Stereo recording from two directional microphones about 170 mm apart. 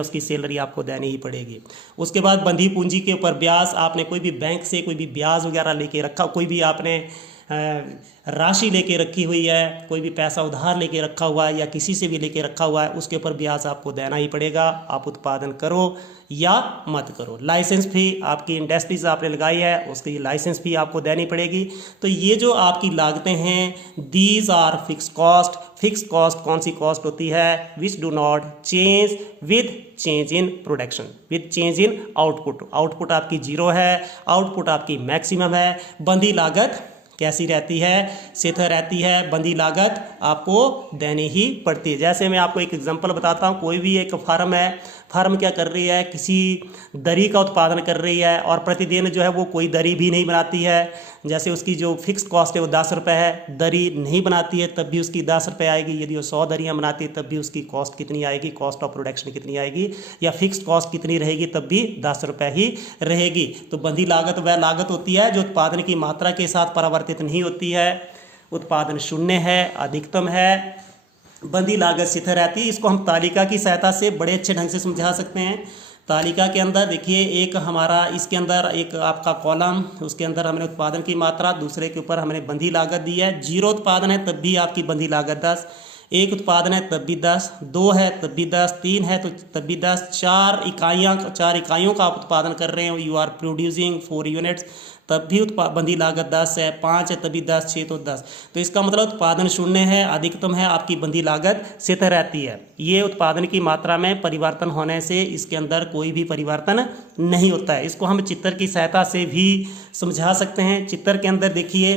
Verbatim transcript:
उसकी सैलरी आपको देनी ही पड़ेगी। उसके बाद बंधी पूंजी के ऊपर ब्याज, आपने कोई भी बैंक से कोई भी ब्याज वगैरह लेके रखा, कोई भी आपने राशि लेके रखी हुई है, कोई भी पैसा उधार लेके रखा हुआ है या किसी से भी लेके रखा हुआ है, उसके ऊपर ब्याज आपको देना ही पड़ेगा। आप उत्पादन करो या मत करो। लाइसेंस फी, आपकी इंडस्ट्रीज आपने लगाई है उसकी लाइसेंस फी आपको देनी पड़ेगी। तो ये जो आपकी लागतें हैं, these are fix cost. Fix cost कौन सी कॉस्ट होती है? Which do not change with change in production, with change in output. Output आपकी जीरो है, आउटपुट आपकी मैक्सिमम है। बंधी लागत कैसी रहती है? स्थिर रहती है। बंधी लागत आपको देनी ही पड़ती है। जैसे मैं आपको एक एग्जांपल बताता हूँ। कोई भी एक फार्म है, फार्म क्या कर रही है? किसी दरी का उत्पादन कर रही है और प्रतिदिन जो है वो कोई दरी भी नहीं बनाती है। जैसे उसकी जो फिक्स कॉस्ट है वो दस रुपये है, दरी नहीं बनाती है तब भी उसकी दस रुपये आएगी। यदि वो सौ दरियाँ बनाती है तब भी उसकी कॉस्ट कितनी आएगी? कॉस्ट ऑफ प्रोडक्शन कितनी आएगी? या फिक्स कॉस्ट कितनी रहेगी? तब भी दस रुपये ही रहेगी। तो बंधी लागत वह लागत होती है जो उत्पादन की मात्रा के साथ परावर्तित नहीं होती है। उत्पादन शून्य है, अधिकतम है। बंधी लागत स्थिर रहती है। इसको हम तालिका की सहायता से बड़े अच्छे ढंग से समझा सकते हैं। तालिका के अंदर देखिए, एक हमारा इसके अंदर एक आपका कॉलम, उसके अंदर हमने उत्पादन की मात्रा, दूसरे के ऊपर हमने बंधी लागत दी है। जीरो उत्पादन है तब भी आपकी बंधी लागत दस, एक उत्पादन है तब भी दस, दो है तब भी दस, तीन है तो तब भी दस, चार इकाइयाँ चार इकाइयों का आप उत्पादन कर रहे हो, you are producing four units, तब भी बंधी लागत दस है। पाँच है तभी दस, छः तो दस। तो इसका मतलब उत्पादन शून्य है, अधिकतम है, आपकी बंधी लागत स्थिर रहती है। ये उत्पादन की मात्रा में परिवर्तन होने से इसके अंदर कोई भी परिवर्तन नहीं होता है। इसको हम चित्र की सहायता से भी समझा सकते हैं। चित्र के अंदर देखिए,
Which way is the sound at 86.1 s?
30° right (ahead or behind).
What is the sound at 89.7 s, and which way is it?
Speech, 25° right (ahead or behind).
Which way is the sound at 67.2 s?
10° right (ahead or behind).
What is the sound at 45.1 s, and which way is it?
A man's voice, 15° right (ahead or behind).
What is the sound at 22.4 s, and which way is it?
Speech, 30° right (ahead or behind).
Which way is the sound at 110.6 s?
15° right (ahead or behind).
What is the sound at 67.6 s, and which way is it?
A man's voice, 5° left (ahead or behind).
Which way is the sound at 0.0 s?
10° right (ahead or behind).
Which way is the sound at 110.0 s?
30° right (ahead or behind).